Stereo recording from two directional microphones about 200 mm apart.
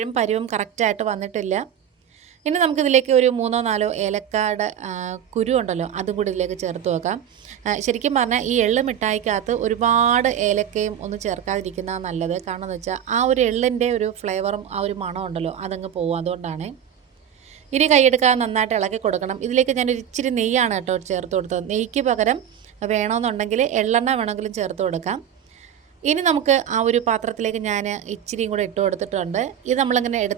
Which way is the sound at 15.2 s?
30° right (ahead or behind).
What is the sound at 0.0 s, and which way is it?
A woman's voice, 35° right (ahead or behind).